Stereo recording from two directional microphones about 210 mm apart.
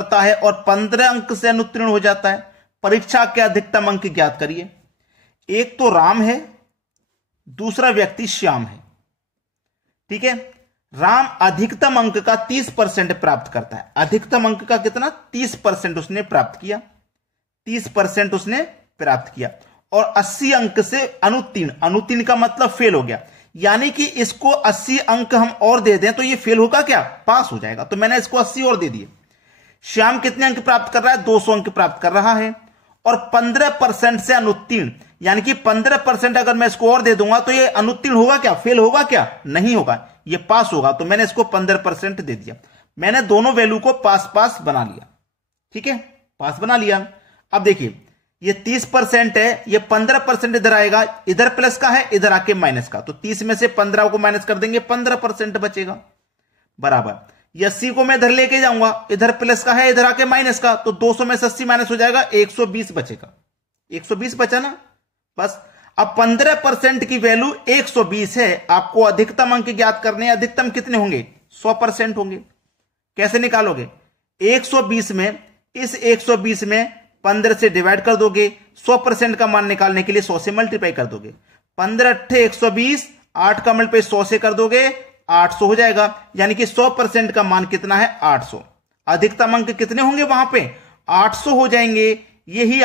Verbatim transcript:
होता है और पंद्रह अंक से अनुत्तीर्ण हो जाता है। परीक्षा के अधिकतम अंक ज्ञात करिए। एक तो राम है, दूसरा व्यक्ति श्याम है। ठीक है, राम अधिकतम अंक का तीस परसेंट प्राप्त करता है। अधिकतम अंक का कितना? तीस परसेंट उसने प्राप्त किया। तीस परसेंट उसने प्राप्त किया और अस्सी अंक से अनुत्तीर्ण। अनुत्तीर्ण का मतलब फेल हो गया, यानी कि इसको अस्सी अंक हम और दे दें तो ये फेल होगा क्या? पास हो जाएगा। तो मैंने इसको अस्सी और दे दिए। श्याम कितने अंक प्राप्त कर रहा है? दो सौ अंक प्राप्त कर रहा है और पंद्रह परसेंट से अनुत्तीर्ण, यानी कि पंद्रह परसेंट अगर मैं इसको और दे दूंगा तो ये अनुत्तीर्ण होगा क्या? फेल होगा क्या? नहीं होगा, ये पास होगा। तो मैंने इसको पंद्रह परसेंट दे दिया। मैंने दोनों वैल्यू को पास पास बना लिया। ठीक है, पास बना लिया। अब देखिए, ये तीस परसेंट है, ये पंद्रह परसेंट इधर आएगा, इधर प्लस का है, इधर आके माइनस का। तो तीस में से पंद्रह को माइनस कर देंगे, पंद्रह परसेंट बचेगा बराबर। ये अस्सी को मैं इधर लेके जाऊंगा, इधर प्लस का है, इधर आके माइनस का। तो दो सौ में से अस्सी माइनस हो जाएगा, एक सौ बीस बचेगा। एक सौ बीस बचा ना, बस। अब पंद्रह परसेंट की वैल्यू एक सौ बीस है। आपको अधिकतम अंक ज्ञात करने, अधिकतम कितने होंगे? सौ परसेंट होंगे। कैसे निकालोगे? एक सौ बीस में, इस एक सौ बीस में पंद्रह से डिवाइड कर दोगे। सौ परसेंट का मान निकालने के लिए सौ से मल्टीप्लाई कर दोगे। पंद्रह अट्ठे एक सौ बीस, आठ का मल्टीप्लाई सौ से कर दोगे, आठ सौ हो जाएगा। यानी कि सौ परसेंट का मान कितना है? आठ सौ। अधिकतम अंक कितने होंगे वहां पे? आठ सौ हो जाएंगे। यही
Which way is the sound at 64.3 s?
15° right (ahead or behind).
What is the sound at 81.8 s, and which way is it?
Speech, 15° right (ahead or behind).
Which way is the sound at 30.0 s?
15° right (ahead or behind).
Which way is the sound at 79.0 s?
15° right (ahead or behind).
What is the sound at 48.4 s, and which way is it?
Speech, 15° right (ahead or behind).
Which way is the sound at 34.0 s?
15° right (ahead or behind).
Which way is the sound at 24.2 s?
20° right (ahead or behind).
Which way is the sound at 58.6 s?
15° right (ahead or behind).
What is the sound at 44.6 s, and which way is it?
Speech, 15° right (ahead or behind).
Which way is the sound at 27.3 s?
15° right (ahead or behind).